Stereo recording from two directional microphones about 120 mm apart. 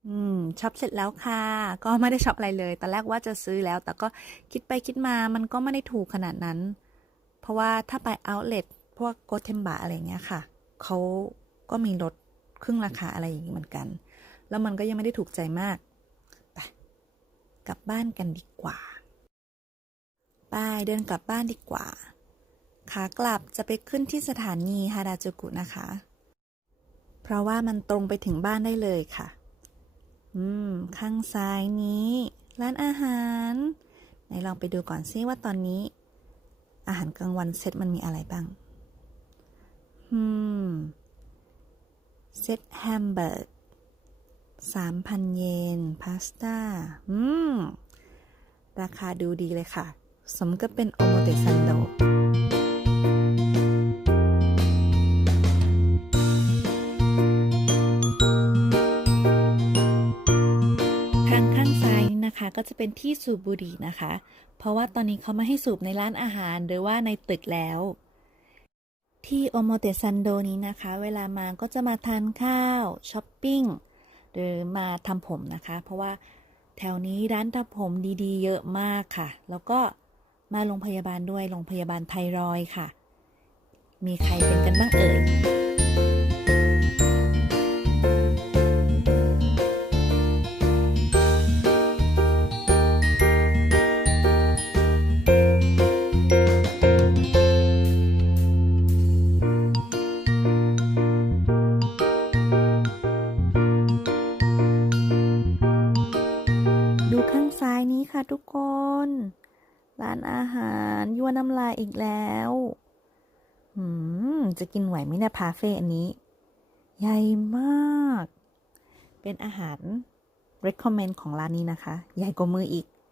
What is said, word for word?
อืมช็อปเสร็จแล้วค่ะก็ไม่ได้ช็อปอะไรเลยตอนแรกว่าจะซื้อแล้วแต่ก็คิดไปคิดมามันก็ไม่ได้ถูกขนาดนั้นเพราะว่าถ้าไปเอาท์เลทพวกโกเทมบะอะไรเงี้ยค่ะเขาก็มีลดครึ่งราคาอะไรอย่างนี้เหมือนกันแล้วมันก็ยังไม่ได้ถูกใจมากไปกลับบ้านกันดีกว่าไปเดินกลับบ้านดีกว่าขากลับจะไปขึ้นที่สถานีฮาราจูกุนะคะเพราะว่ามันตรงไปถึงบ้านได้เลยค่ะอืมข้างซ้ายนี้ร้านอาหารไหนลองไปดูก่อนซิว่าตอนนี้อาหารกลางวันเซตมันมีอะไรบ้างอืมเซตแฮมเบอร์ก สามพัน เยนพาสต้าอืมราคาดูดีเลยค่ะสมกับเป็นโอโมเตซันโดก็จะเป็นที่สูบบุหรี่นะคะเพราะว่าตอนนี้เขาไม่ให้สูบในร้านอาหารหรือว่าในตึกแล้วที่โอโมเตซันโดนี้นะคะเวลามาก็จะมาทานข้าวช้อปปิ้งหรือมาทำผมนะคะเพราะว่าแถวนี้ร้านทำผมดีๆเยอะมากค่ะแล้วก็มาโรงพยาบาลด้วยโรงพยาบาลไทรอยด์ค่ะมีใครเป็นกันบ้างเอ่ยข้างซ้ายนี้ค่ะทุกคนร้านอาหารยั่วน้ำลายอีกแล้วหืมจะกินไหวไหมเนี่ยพาเฟ่อันนี้ใหญ่มากเป็นอาหาร recommend ของร้านนี้นะคะใหญ่กว่ามืออีก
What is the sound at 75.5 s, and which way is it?
Speech, 65° right (ahead or behind).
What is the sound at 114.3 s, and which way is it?
Speech, 15° right (ahead or behind).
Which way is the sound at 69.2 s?
75° right (ahead or behind).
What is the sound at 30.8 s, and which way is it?
A woman's voice, 25° right (ahead or behind).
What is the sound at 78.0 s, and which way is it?
Speech, 65° right (ahead or behind).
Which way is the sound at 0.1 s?
10° right (ahead or behind).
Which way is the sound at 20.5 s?
25° right (ahead or behind).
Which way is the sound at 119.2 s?
60° right (ahead or behind).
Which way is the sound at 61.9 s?
65° right (ahead or behind).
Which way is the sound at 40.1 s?
10° right (ahead or behind).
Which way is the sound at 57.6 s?
10° left (ahead or behind).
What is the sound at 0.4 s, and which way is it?
A woman's voice, 25° right (ahead or behind).